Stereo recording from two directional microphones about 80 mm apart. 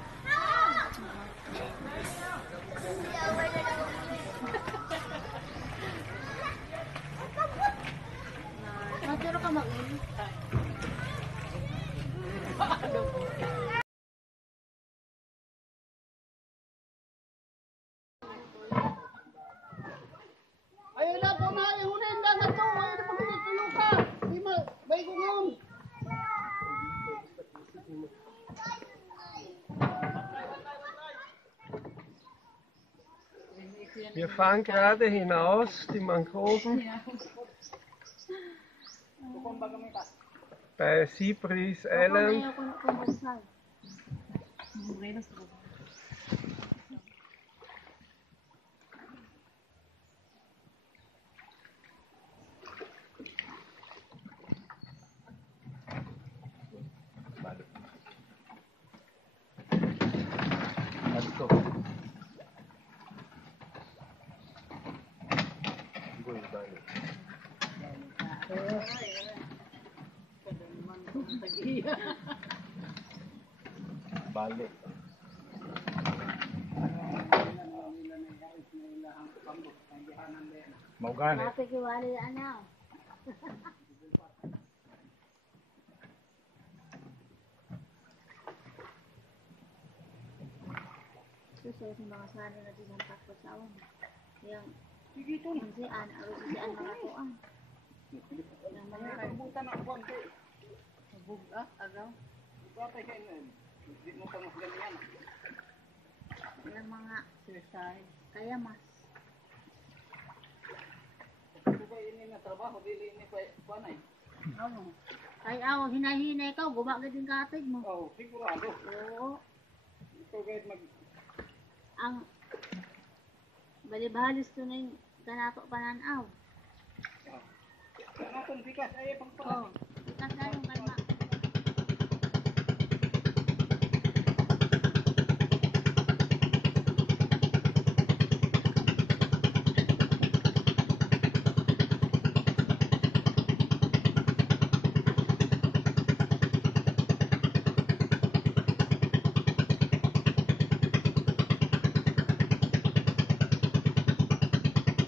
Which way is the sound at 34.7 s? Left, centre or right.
Left.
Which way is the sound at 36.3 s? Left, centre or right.
Left.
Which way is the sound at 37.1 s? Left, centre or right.
Left.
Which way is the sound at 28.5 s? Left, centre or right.
Right.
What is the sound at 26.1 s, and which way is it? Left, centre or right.
Children playing, centre.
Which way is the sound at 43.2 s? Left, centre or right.
Left.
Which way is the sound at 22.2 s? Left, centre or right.
Right.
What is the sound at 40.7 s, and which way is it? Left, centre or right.
Speech, left.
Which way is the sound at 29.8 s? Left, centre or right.
Centre.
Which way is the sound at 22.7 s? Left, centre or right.
Right.